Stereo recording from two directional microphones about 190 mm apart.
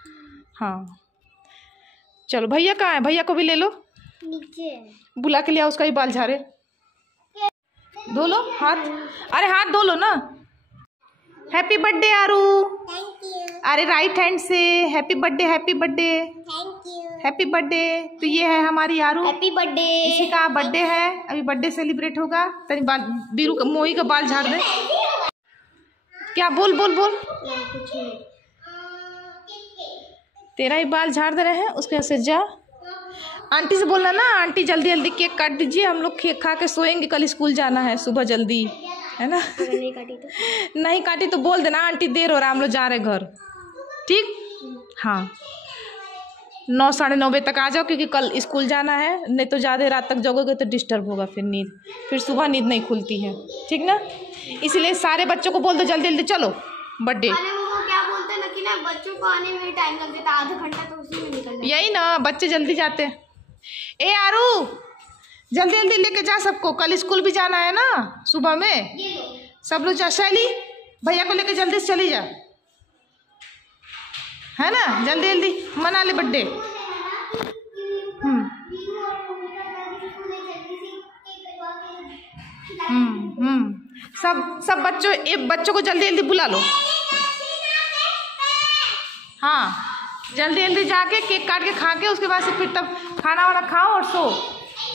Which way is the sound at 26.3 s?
10° right (ahead or behind).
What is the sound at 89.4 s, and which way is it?
A woman's voice, 5° right (ahead or behind).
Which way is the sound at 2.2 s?
5° right (ahead or behind).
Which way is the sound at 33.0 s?
25° right (ahead or behind).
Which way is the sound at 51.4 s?
10° right (ahead or behind).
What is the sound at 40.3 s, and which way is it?
A woman's voice, 20° left (ahead or behind).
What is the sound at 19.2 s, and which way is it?
A woman's voice, 30° left (ahead or behind).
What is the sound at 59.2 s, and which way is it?
A woman's voice, 20° right (ahead or behind).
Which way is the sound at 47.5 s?
5° right (ahead or behind).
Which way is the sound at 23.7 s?
5° right (ahead or behind).